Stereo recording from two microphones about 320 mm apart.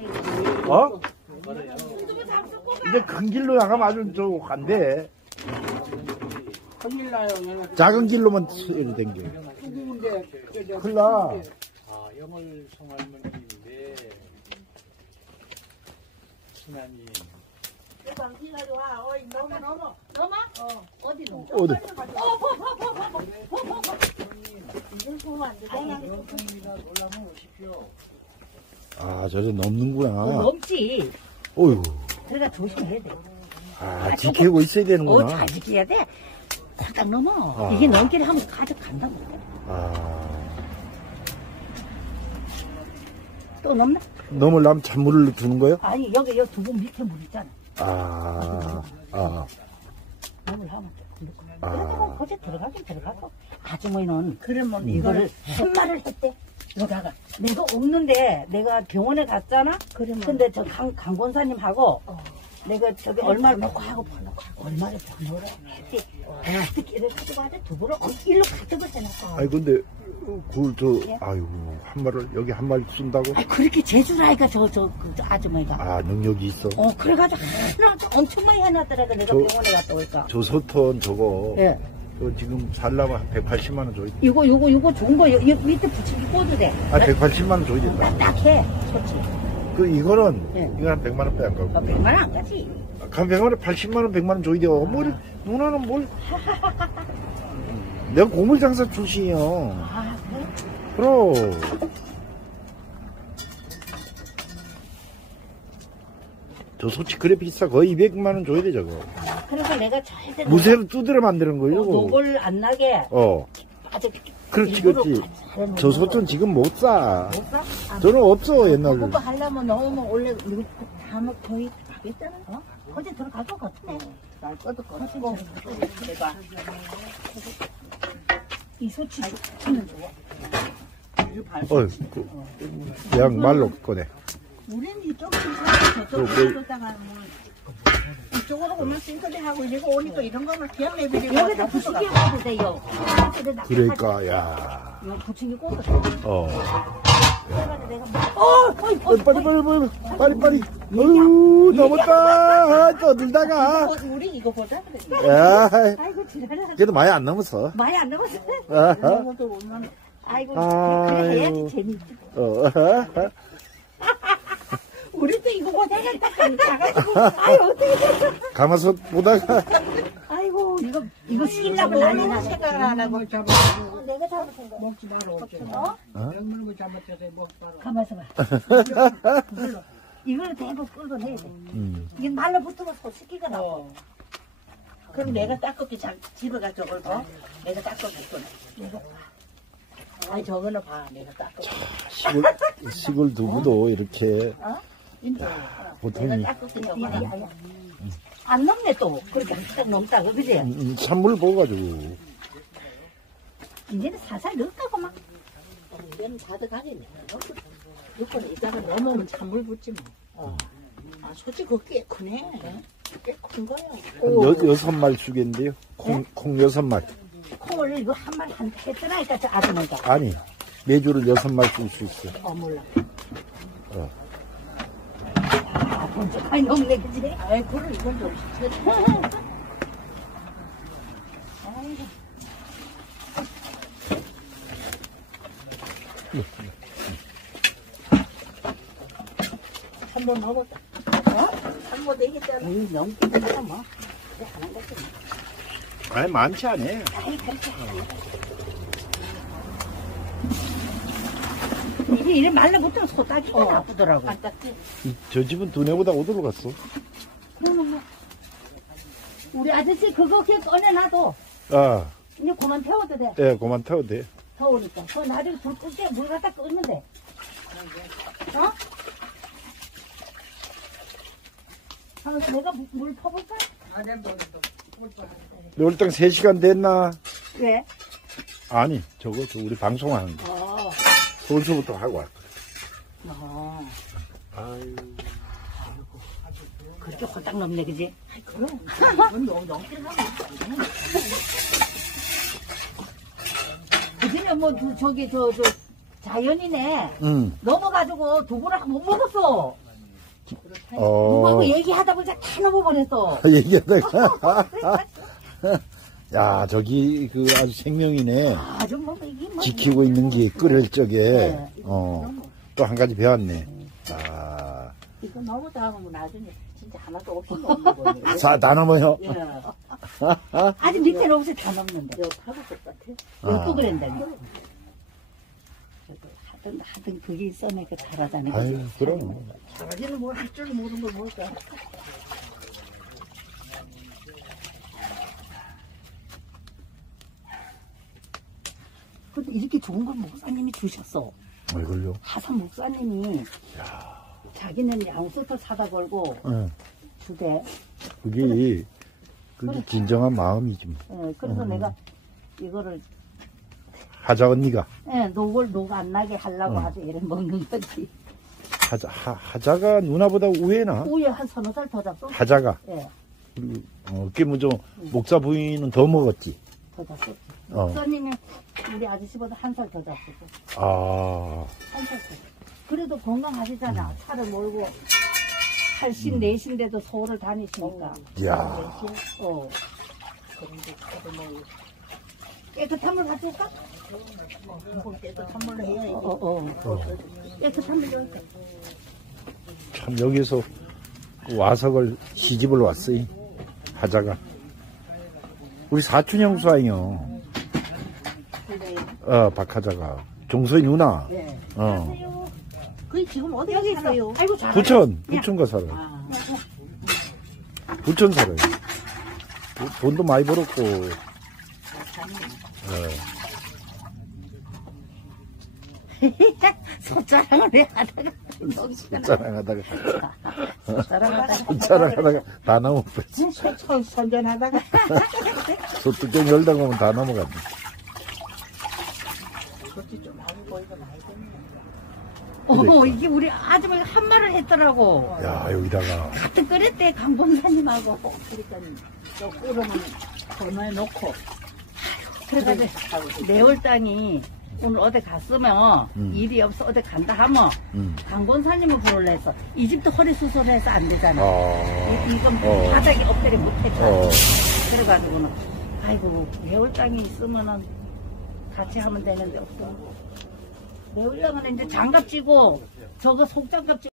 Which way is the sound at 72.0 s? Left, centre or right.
Centre.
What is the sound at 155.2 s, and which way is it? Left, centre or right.
Speech, centre.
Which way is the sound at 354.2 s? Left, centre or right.
Centre.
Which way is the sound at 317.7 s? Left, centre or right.
Right.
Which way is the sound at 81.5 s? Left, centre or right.
Left.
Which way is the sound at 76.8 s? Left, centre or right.
Left.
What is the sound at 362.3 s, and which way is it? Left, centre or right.
Speech, centre.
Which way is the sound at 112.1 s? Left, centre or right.
Left.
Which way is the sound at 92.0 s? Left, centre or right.
Left.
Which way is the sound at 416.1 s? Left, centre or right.
Left.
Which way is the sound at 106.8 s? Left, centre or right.
Centre.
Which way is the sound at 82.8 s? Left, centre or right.
Centre.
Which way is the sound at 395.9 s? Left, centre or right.
Centre.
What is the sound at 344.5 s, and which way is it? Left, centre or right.
Speech, right.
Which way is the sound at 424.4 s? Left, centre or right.
Left.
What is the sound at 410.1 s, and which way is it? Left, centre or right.
Speech, centre.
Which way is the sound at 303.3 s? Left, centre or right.
Centre.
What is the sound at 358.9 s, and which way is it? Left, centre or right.
Speech, centre.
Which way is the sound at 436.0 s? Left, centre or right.
Left.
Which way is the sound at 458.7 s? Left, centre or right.
Left.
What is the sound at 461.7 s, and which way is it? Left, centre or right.
Speech, left.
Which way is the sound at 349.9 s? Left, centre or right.
Centre.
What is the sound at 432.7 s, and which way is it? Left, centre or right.
A woman's voice, left.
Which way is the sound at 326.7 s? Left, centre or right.
Right.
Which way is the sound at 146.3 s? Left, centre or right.
Centre.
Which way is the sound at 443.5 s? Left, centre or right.
Left.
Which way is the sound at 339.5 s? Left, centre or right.
Centre.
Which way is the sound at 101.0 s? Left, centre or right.
Centre.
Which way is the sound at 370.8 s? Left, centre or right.
Centre.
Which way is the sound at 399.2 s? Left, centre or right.
Centre.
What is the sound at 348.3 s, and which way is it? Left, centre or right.
Speech, centre.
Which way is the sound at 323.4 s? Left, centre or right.
Centre.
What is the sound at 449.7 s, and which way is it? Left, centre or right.
Speech, left.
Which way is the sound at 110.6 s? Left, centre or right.
Centre.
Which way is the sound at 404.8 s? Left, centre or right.
Centre.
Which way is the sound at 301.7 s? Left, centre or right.
Centre.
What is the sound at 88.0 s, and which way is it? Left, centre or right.
Speech, left.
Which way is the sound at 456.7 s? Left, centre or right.
Left.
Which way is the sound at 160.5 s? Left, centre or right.
Centre.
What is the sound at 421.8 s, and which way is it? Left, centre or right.
Speech, centre.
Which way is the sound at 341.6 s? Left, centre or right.
Centre.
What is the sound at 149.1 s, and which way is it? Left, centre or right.
Speech, centre.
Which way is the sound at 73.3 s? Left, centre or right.
Left.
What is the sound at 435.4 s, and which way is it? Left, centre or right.
Speech, centre.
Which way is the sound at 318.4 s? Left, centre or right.
Centre.